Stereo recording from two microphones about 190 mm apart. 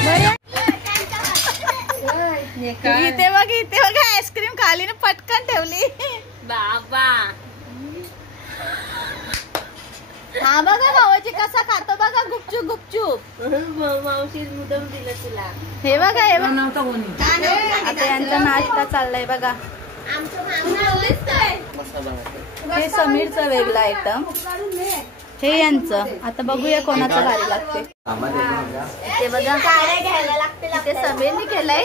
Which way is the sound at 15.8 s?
10° left (ahead or behind).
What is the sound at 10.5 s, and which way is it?
A child's voice, 25° left (ahead or behind).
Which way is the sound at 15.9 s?
10° left (ahead or behind).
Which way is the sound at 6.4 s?
55° right (ahead or behind).